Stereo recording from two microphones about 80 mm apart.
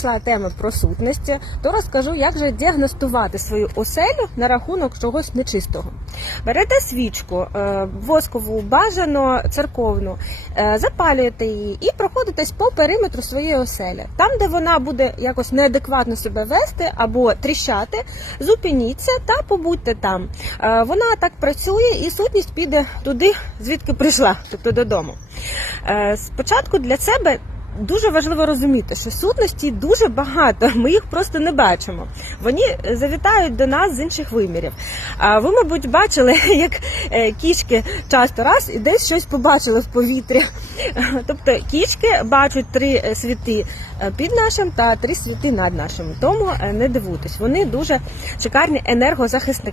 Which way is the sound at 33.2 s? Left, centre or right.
Left.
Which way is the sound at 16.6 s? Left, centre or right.
Left.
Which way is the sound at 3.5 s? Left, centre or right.
Left.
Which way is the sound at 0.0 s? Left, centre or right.
Left.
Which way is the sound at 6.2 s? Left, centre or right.
Left.